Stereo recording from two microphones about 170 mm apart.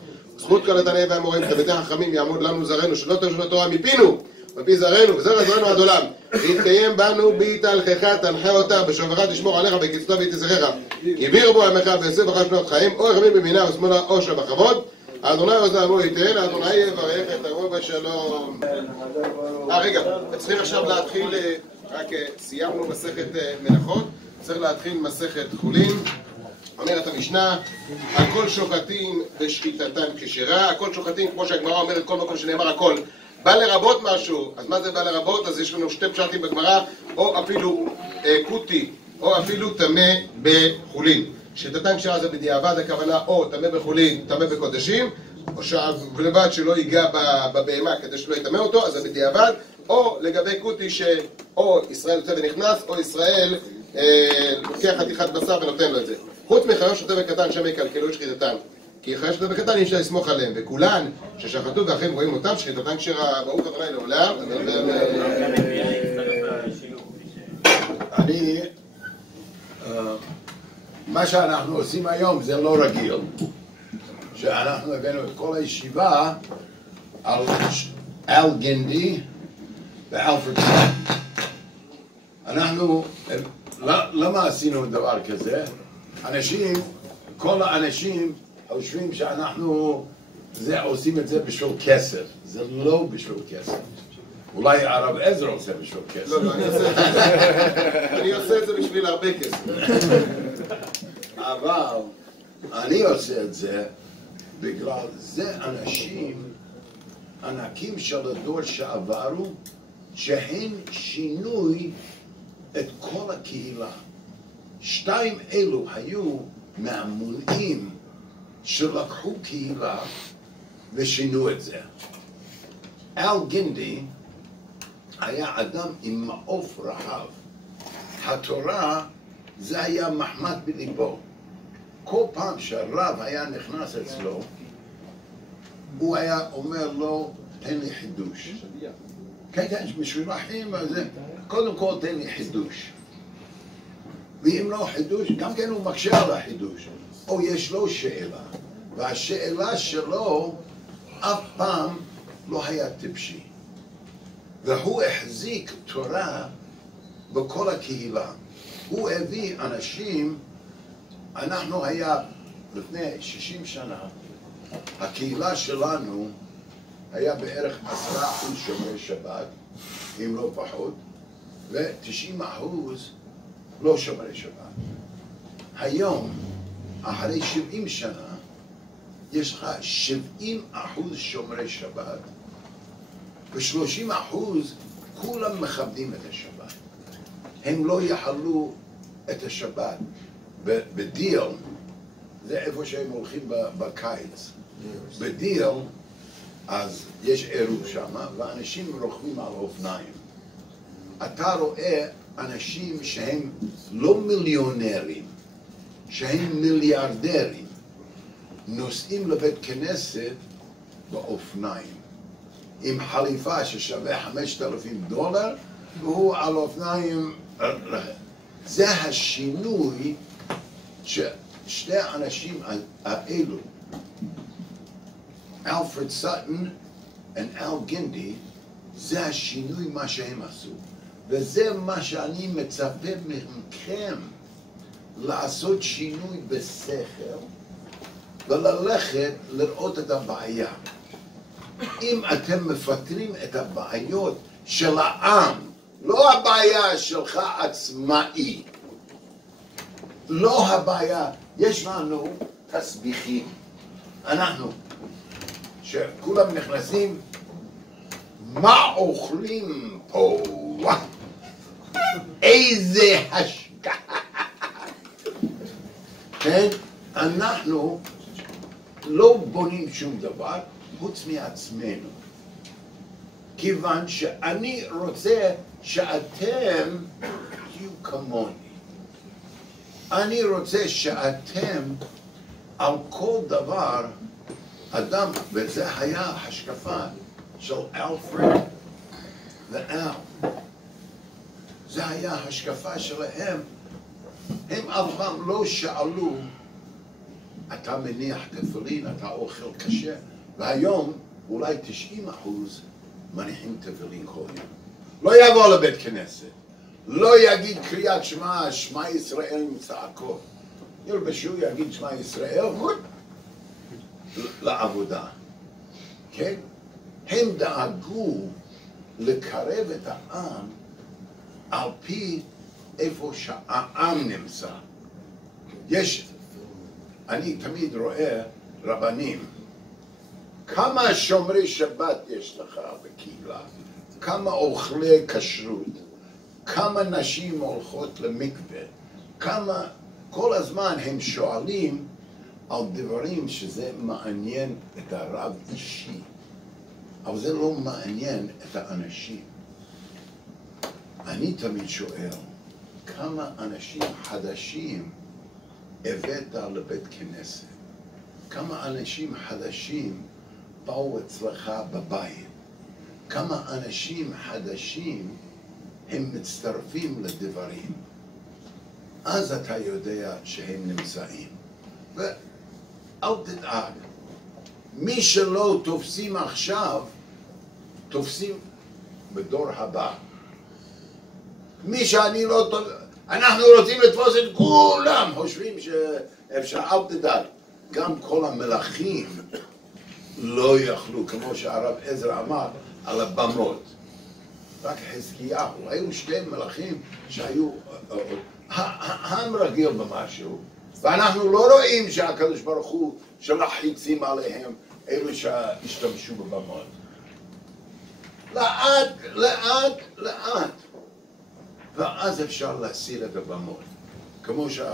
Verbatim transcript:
זכות כל התנאים והאמוראים, תלמידי חכמים יעמוד לנו זרענו, שלא תשנו התורה מפינו, מפי זרענו, וזרע זרענו עד עולם. להתקיים בנו בהתהלכך, תנחה אותה, בשובך תשמור עליך, בקצתו ותזכרך. כי בירבו עמך ועשו בך שנות חיים, או ירבים במינה ושמאלה או שבכבוד. אדוני עוזר עמו ייתן, אדוני יברך את הרוב בשלום. אה רגע, צריכים עכשיו להתחיל, רק סיימנו מסכת מלאכות, צריך להתחיל מסכת חולין. אומרת המשנה, הכל שוחטים ושחיטתן כשרה, הכל שוחטים כמו שהגמרא אומרת כל מקום שנאמר הכל בא לרבות משהו, אז מה זה בא לרבות? אז יש לנו שתי פשטים בגמרא, או אפילו אה, קוטי, או אפילו טמא בחולין. שחיטתן כשרה זה בדיעבד, הכוונה או טמא בחולין, טמא בקודשים, או שהבלבד שלא ייגע בבהמה כדי שלא יטמא אותו, אז זה בדיעבד, או לגבי קוטי שאו ישראל יוצא ונכנס, או ישראל אה, לוקח חתיכת בשר ונותן לו את זה. חוץ מחיות שוטה וקטן שם יקלקלו את שחיטתן, כי חיות שוטה וקטן אי אפשר לסמוך עליהם, וכולן ששחטו ואחרים רואים אותם, שחיטתן כשרה, ברוך אדוני לעולם. אני, מה שאנחנו עושים היום זה לא רגיל, שאנחנו הבאנו את כל הישיבה על אל גינדי ואלפרד סטאפ. אנחנו, למה עשינו דבר כזה? אנשים, כל האנשים חושבים שאנחנו זה, עושים את זה בשביל כסף. זה לא בשביל כסף. אולי הרב עזרא עושה בשביל כסף. לא, לא, אני עושה את זה. אני עושה את זה בשביל הרבה כסף. אבל אני עושה את זה בגלל זה אנשים, ענקים של הדור שעברו, שהן שינוי את כל הקהילה. שתיים אלו היו מהמונעים שלקחו קהילה ושינו את זה. אל גינדי היה אדם עם מעוף רחב. התורה זה היה מחמת בליבו. כל פעם שהרב היה נכנס אצלו, הוא היה אומר לו, תן לי חידוש. כן, כן, משולחים וזה. קודם כל תן לי חידוש. ואם לא חידוש, גם כן הוא מקשה על החידוש. או יש לו שאלה. והשאלה שלו אף פעם לא היה טיפשי. והוא החזיק תורה בכל הקהילה. הוא הביא אנשים, אנחנו היה לפני שישים שנה, הקהילה שלנו היה בערך עשרה אחוז שומרי שבת, אם לא פחות, ו-תשעים אחוז לא שומרי שבת. היום, אחרי שבעים שנה, יש לך שבעים אחוז שומרי שבת, ו-שלושים אחוז כולם מכבדים את השבת. הם לא יחלו את השבת. בדיל, זה איפה שהם הולכים בקיץ. בדיל, אז יש עירוב שם, ואנשים רוכבים על אופניים. אתה רואה אנשים שהם לא מיליונרים, שהם מיליארדרים, נוסעים לבית כנסת באופניים, עם חליפה ששווה חמשת אלפים דולר, והוא על אופניים. זה השינוי ששני האנשים האלו, אלפרד סאטון ואל גינדי, זה השינוי מה שהם עשו. וזה מה שאני מצפה מכם, לעשות שינוי בשכל וללכת לראות את הבעיה. אם אתם מפתרים את הבעיות של העם, לא הבעיה שלך עצמאי, לא הבעיה, יש לנו תסביכים. אנחנו, שכולם נכנסים, מה אוכלים פה? איזה השקעה. כן? אנחנו לא בונים שום דבר חוץ מעצמנו. כיוון שאני רוצה שאתם תהיו כמוני. אני רוצה שאתם על כל דבר אדם, וזה היה השקפה של אלפרד ואל. זה היה השקפה שלהם. הם אף פעם לא שאלו, אתה מניח תפילין, אתה אוכל קשה, והיום אולי תשעים אחוז מניחים תפילין כל יום. לא יבוא לבית כנסת, לא יגיד קריאת שמע, שמע ישראל עם צעקות. ילבשו, יגיד שמע ישראל, לעבודה. כן? הם דאגו לקרב את העם על פי איפה שהעם נמצא. יש, אני תמיד רואה רבנים, כמה שומרי שבת יש לך בקהילה, כמה אוכלי כשרות, כמה נשים הולכות למקווה, כמה, כל הזמן הם שואלים על דברים שזה מעניין את הרב אישי, אבל זה לא מעניין את האנשים. אני תמיד שואל, כמה אנשים חדשים הבאת לבית כנסת? כמה אנשים חדשים באו אצלך בבית? כמה אנשים חדשים הם מצטרפים לדברים? אז אתה יודע שהם נמצאים. ואל תדאג, מי שלא תופסים עכשיו, תופסים בדור הבא. מי שאני לא תופס, אנחנו רוצים לתפוס את כולם, חושבים שאפשר, אל תדאג. גם כל המלכים לא יכלו, כמו שהרב עזרא אמר, על הבמות. רק חזקיהו, היו שתי מלכים שהיו, העם רגיל במשהו, ואנחנו לא רואים שהקדוש ברוך הוא שלחיצים עליהם אלו שהשתמשו בבמות. לאט, לאט, לאט. ואז אפשר להסיר את הבמות. כמו שה...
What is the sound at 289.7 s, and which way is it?
Speech, centre (ahead or behind).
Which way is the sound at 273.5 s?
Centre (ahead or behind).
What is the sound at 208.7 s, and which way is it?
Speech, centre (ahead or behind).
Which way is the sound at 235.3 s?
Centre (ahead or behind).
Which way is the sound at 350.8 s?
Centre (ahead or behind).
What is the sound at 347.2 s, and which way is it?
A man's voice, centre (ahead or behind).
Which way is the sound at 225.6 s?
Centre (ahead or behind).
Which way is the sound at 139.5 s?
Centre (ahead or behind).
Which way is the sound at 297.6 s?
Centre (ahead or behind).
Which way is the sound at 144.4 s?
Centre (ahead or behind).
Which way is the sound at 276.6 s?
Centre (ahead or behind).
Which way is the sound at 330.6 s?
Centre (ahead or behind).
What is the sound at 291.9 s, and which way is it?
Speech, centre (ahead or behind).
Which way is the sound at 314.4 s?
Centre (ahead or behind).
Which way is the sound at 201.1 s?
Centre (ahead or behind).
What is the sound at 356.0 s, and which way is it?
A man's voice, centre (ahead or behind).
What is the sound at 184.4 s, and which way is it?
Keys jangling, centre (ahead or behind).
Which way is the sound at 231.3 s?
Centre (ahead or behind).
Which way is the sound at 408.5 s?
Centre (ahead or behind).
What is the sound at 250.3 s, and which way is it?
Speech, centre (ahead or behind).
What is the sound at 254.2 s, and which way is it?
Speech, centre (ahead or behind).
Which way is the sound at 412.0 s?
Centre (ahead or behind).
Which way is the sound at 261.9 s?
Centre (ahead or behind).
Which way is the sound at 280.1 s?
Centre (ahead or behind).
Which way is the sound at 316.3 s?
Centre (ahead or behind).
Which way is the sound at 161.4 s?
Centre (ahead or behind).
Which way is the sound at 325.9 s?
Centre (ahead or behind).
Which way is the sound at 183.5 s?
Centre (ahead or behind).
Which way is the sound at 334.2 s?
Centre (ahead or behind).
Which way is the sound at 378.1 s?
Centre (ahead or behind).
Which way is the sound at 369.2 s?
Centre (ahead or behind).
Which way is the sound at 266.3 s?
Centre (ahead or behind).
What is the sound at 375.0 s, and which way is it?
A man's voice, centre (ahead or behind).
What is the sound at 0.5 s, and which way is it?
A man's voice, 25° right (ahead or behind).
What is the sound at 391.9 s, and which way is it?
A man's voice, centre (ahead or behind).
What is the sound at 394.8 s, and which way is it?
A man's voice, centre (ahead or behind).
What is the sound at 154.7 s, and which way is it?
A man's voice, centre (ahead or behind).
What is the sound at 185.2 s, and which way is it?
A man's voice, centre (ahead or behind).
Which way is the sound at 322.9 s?
Centre (ahead or behind).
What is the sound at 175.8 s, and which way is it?
Speech, centre (ahead or behind).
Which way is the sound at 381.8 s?
Centre (ahead or behind).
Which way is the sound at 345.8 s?
Centre (ahead or behind).